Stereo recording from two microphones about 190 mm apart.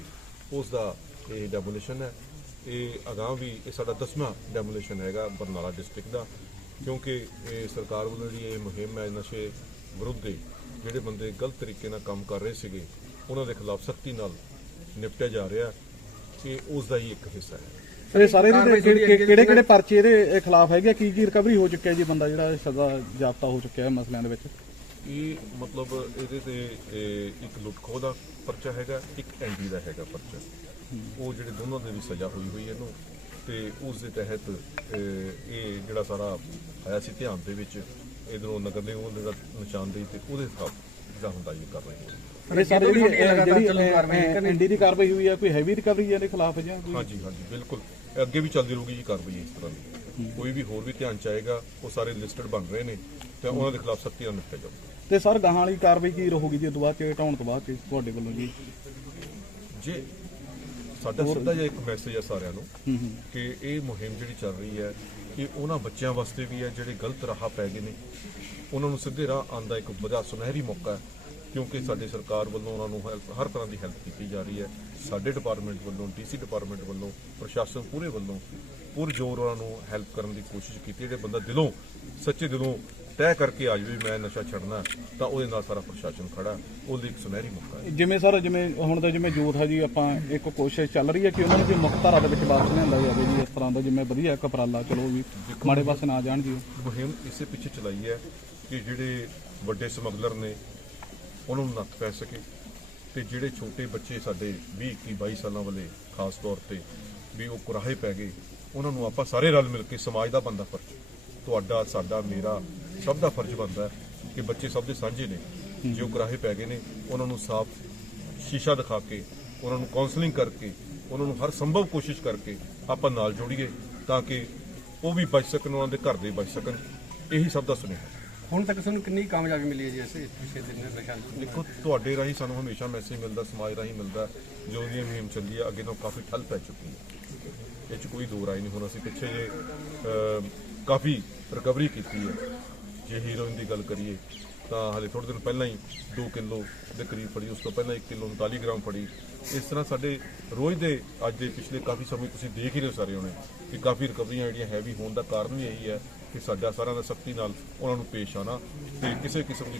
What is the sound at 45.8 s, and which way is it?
Speech, 45° left (ahead or behind).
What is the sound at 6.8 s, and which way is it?
Speech, 35° right (ahead or behind).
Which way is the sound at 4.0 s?
35° right (ahead or behind).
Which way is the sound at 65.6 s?
5° right (ahead or behind).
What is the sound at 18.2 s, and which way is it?
Speech, 50° left (ahead or behind).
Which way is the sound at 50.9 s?
35° right (ahead or behind).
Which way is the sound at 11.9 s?
10° right (ahead or behind).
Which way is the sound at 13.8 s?
35° right (ahead or behind).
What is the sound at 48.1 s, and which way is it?
Speech, 35° right (ahead or behind).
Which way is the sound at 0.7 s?
35° right (ahead or behind).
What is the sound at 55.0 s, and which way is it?
Speech, 45° left (ahead or behind).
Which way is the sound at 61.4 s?
30° right (ahead or behind).